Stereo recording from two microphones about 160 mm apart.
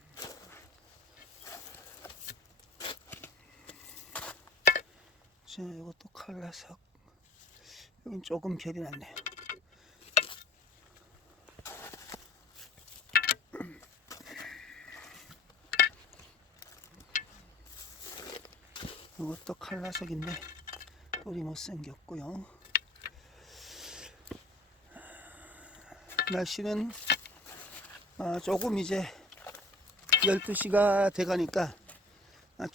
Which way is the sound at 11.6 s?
15° left (ahead or behind).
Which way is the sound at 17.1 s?
50° left (ahead or behind).